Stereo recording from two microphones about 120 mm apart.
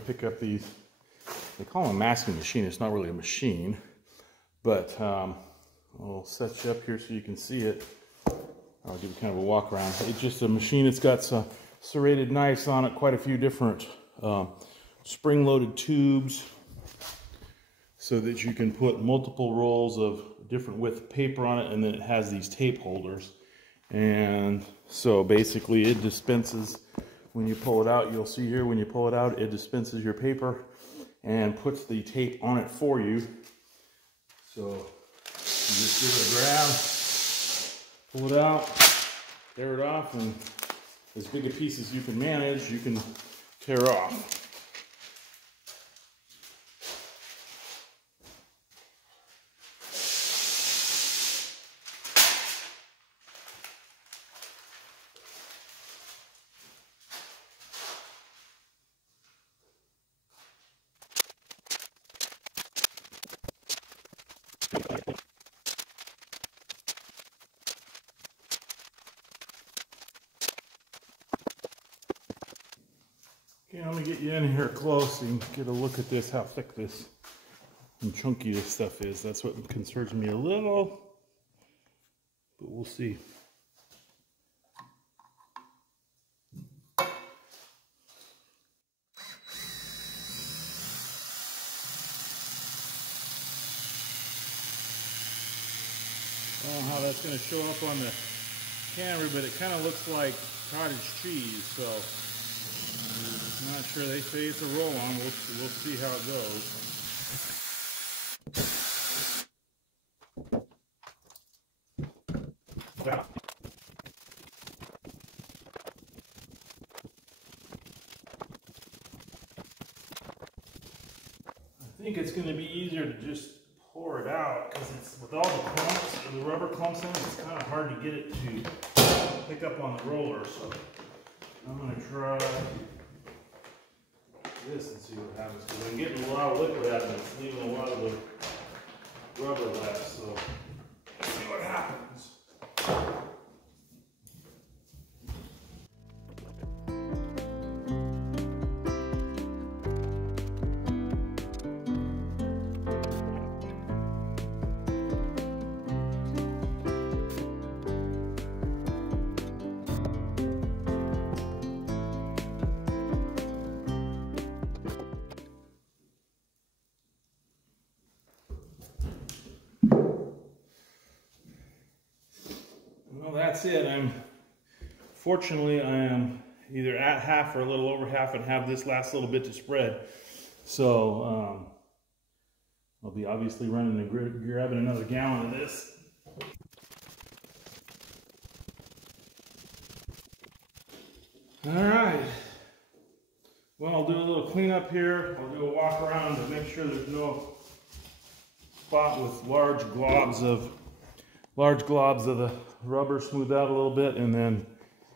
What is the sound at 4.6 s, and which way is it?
Speech, 25° left (ahead or behind).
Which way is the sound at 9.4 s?
55° left (ahead or behind).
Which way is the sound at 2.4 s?
5° left (ahead or behind).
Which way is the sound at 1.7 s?
25° right (ahead or behind).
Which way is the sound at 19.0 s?
70° right (ahead or behind).